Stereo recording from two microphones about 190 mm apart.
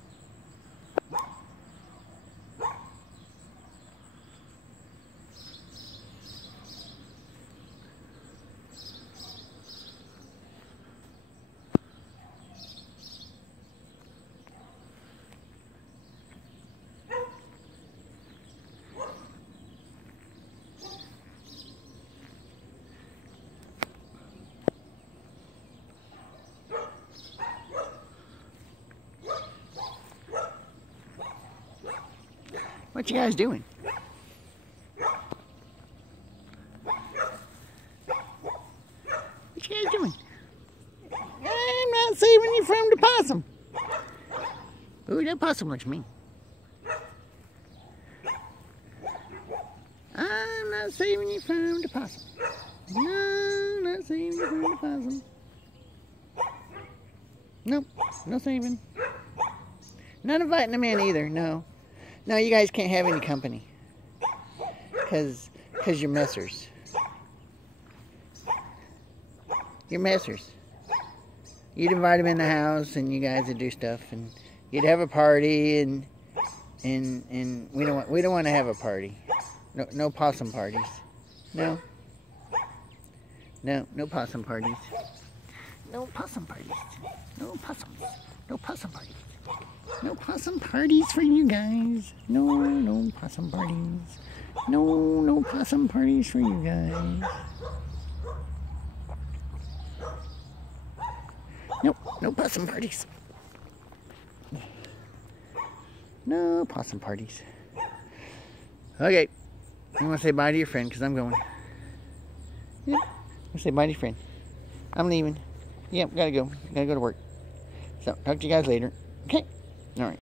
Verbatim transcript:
What you guys doing? What you guys doing? I'm not saving you from the possum. Ooh, that possum looks mean. I'm not saving you from the possum. No, not saving you from the possum. Nope, no saving. Not inviting them in either, no. No, you guys can't have any company. Because because you're messers. You're messers. You'd invite them in the house and you guys would do stuff and you'd have a party and and and we don't want we don't want to have a party. No no possum parties. No. No, no possum parties. No possum parties. No possums. No possum parties. No possum parties for you guys. No, no possum parties. No, no possum parties for you guys. Nope, no possum parties. No possum parties. Okay, I'm going to say bye to your friend because I'm going. Yeah, I'm going to say bye to your friend. I'm leaving. Yep, gotta go. Gotta go to work. So, talk to you guys later. Okay. All right.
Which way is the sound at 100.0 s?
15° left (ahead or behind).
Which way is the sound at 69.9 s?
5° left (ahead or behind).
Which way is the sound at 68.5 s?
40° right (ahead or behind).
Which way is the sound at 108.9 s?
5° left (ahead or behind).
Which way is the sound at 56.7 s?
55° right (ahead or behind).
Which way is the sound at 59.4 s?
35° right (ahead or behind).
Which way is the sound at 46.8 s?
55° right (ahead or behind).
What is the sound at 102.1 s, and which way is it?
Speech, 45° left (ahead or behind).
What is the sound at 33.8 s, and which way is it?
Dog, 45° right (ahead or behind).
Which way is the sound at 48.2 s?
55° right (ahead or behind).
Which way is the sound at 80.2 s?
5° left (ahead or behind).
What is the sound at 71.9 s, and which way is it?
Speech, 5° left (ahead or behind).